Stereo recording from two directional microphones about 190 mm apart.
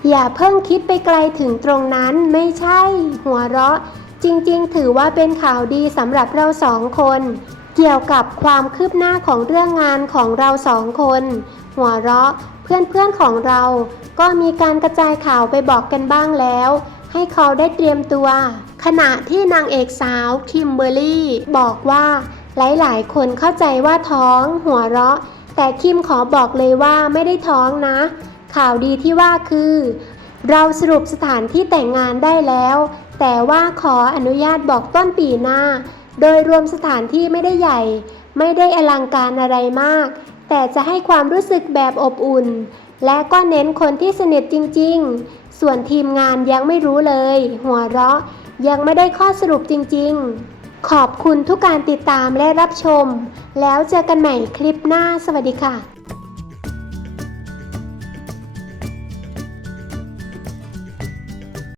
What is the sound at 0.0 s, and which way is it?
A woman's voice, 20° left (ahead or behind).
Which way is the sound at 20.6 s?
20° left (ahead or behind).